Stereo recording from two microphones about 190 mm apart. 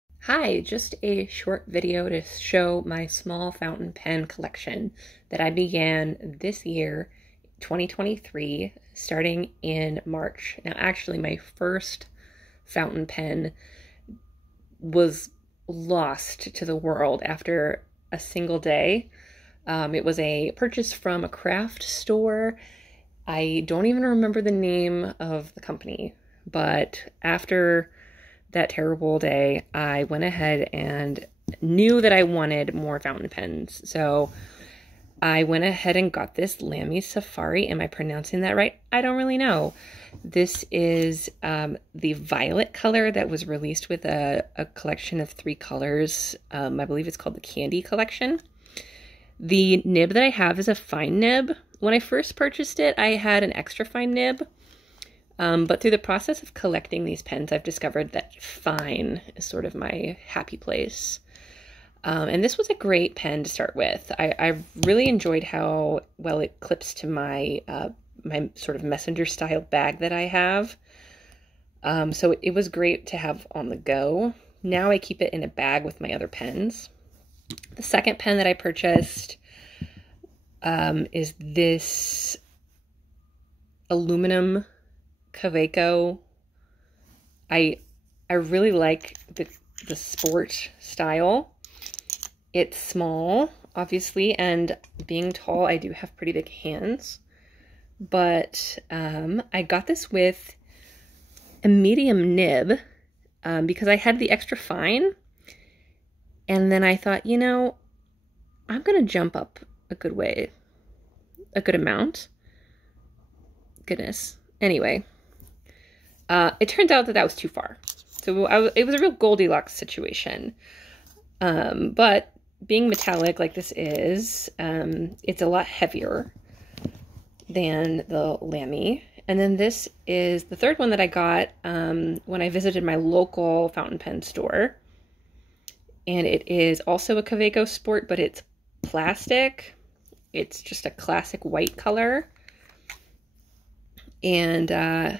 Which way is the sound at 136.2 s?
5° right (ahead or behind).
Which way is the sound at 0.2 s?
5° left (ahead or behind).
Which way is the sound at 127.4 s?
5° right (ahead or behind).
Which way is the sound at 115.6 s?
Centre (ahead or behind).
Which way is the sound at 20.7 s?
5° left (ahead or behind).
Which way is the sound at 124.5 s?
5° right (ahead or behind).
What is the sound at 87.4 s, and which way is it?
Speech, 5° left (ahead or behind).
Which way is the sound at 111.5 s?
Centre (ahead or behind).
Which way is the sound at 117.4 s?
Centre (ahead or behind).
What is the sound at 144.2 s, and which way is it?
Speech, 5° right (ahead or behind).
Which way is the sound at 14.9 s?
5° left (ahead or behind).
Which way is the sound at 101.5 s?
5° left (ahead or behind).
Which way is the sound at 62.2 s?
5° left (ahead or behind).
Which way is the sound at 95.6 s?
55° right (ahead or behind).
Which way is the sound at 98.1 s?
50° right (ahead or behind).